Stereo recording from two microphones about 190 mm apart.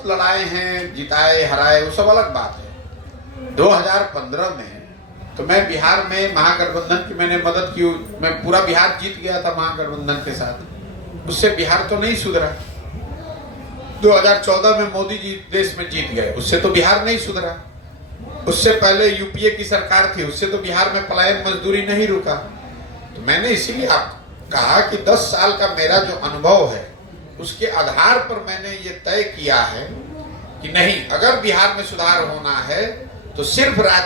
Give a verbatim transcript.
लड़ाए हैं, जिताए हराए, वो सब अलग बात है। दो हज़ार पंद्रह में तो मैं बिहार में महागठबंधन की मैंने मदद की, मैं पूरा बिहार जीत गया था महागठबंधन के साथ, उससे बिहार तो नहीं सुधरा। दो हज़ार चौदह में मोदी जी देश में जीत गए, उससे तो बिहार नहीं सुधरा। उससे पहले यूपीए की सरकार थी, उससे तो बिहार में पलायन मजदूरी नहीं रुका। तो मैंने इसीलिए आप कहा कि दस साल का मेरा जो अनुभव है उसके आधार पर मैंने ये तय किया है कि नहीं, अगर बिहार में सुधार होना है तो सिर्फ राज्य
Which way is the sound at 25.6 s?
35° right (ahead or behind).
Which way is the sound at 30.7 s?
35° right (ahead or behind).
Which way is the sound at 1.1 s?
35° right (ahead or behind).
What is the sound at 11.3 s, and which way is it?
Speech, 35° right (ahead or behind).